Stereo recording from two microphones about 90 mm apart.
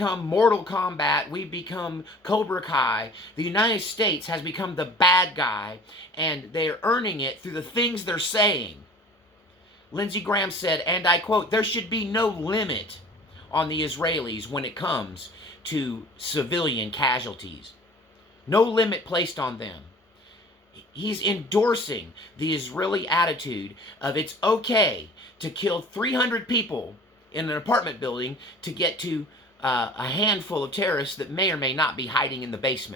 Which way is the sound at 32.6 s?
60° left (ahead or behind).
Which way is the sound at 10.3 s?
60° left (ahead or behind).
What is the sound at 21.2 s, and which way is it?
Speech, 55° left (ahead or behind).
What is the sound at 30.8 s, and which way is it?
Speech, 30° left (ahead or behind).